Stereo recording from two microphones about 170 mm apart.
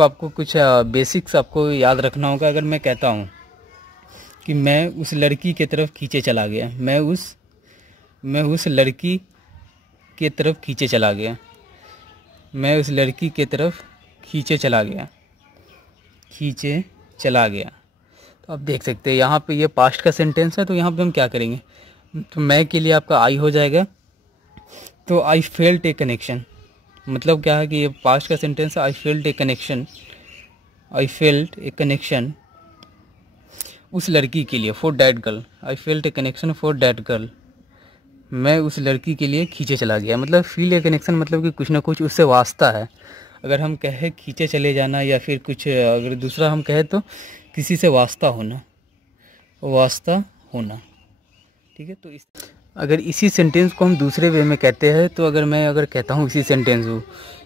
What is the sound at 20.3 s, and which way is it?
Speech, 20° right (ahead or behind).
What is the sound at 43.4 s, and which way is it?
A man's voice, 40° right (ahead or behind).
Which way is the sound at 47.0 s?
50° right (ahead or behind).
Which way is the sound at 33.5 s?
45° right (ahead or behind).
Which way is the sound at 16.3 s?
50° right (ahead or behind).